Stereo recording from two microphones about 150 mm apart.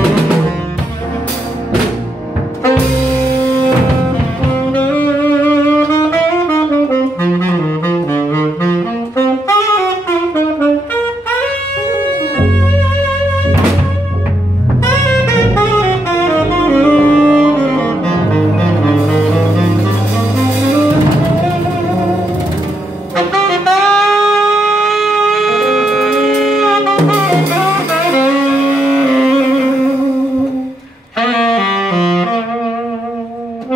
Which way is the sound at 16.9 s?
10° left (ahead or behind).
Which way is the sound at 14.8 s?
15° left (ahead or behind).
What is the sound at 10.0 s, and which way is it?
Saxophone, 15° left (ahead or behind).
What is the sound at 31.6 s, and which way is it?
Music, centre (ahead or behind).